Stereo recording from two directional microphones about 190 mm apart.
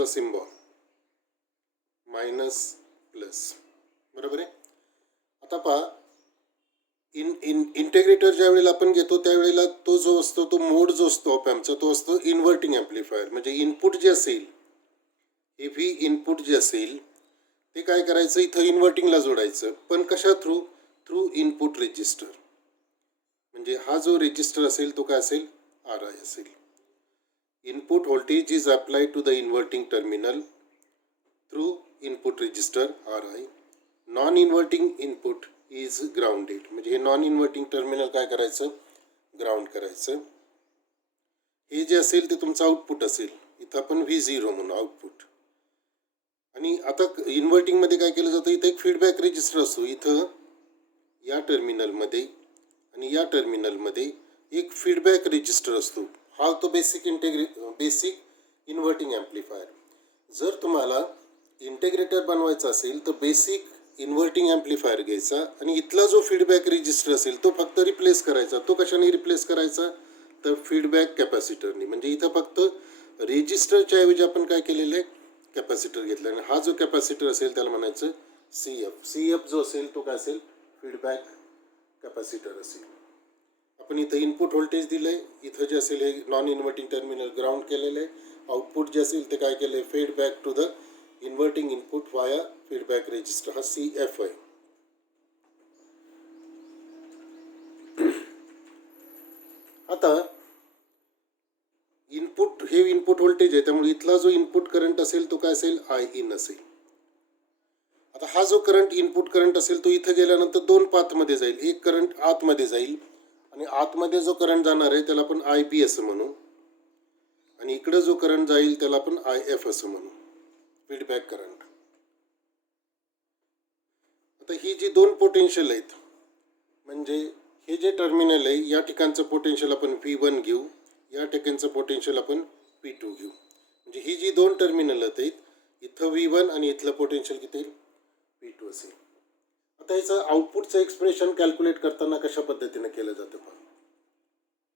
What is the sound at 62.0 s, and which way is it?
Speech, 25° right (ahead or behind).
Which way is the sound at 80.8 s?
15° left (ahead or behind).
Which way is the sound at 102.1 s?
55° right (ahead or behind).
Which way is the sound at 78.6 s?
25° right (ahead or behind).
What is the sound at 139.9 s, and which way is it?
Speech, 35° left (ahead or behind).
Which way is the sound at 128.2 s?
30° right (ahead or behind).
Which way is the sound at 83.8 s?
45° right (ahead or behind).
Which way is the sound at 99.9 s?
25° left (ahead or behind).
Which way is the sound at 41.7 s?
45° right (ahead or behind).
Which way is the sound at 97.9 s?
30° left (ahead or behind).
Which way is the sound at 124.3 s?
45° right (ahead or behind).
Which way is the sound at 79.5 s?
Centre (ahead or behind).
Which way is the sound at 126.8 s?
Centre (ahead or behind).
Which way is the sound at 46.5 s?
45° right (ahead or behind).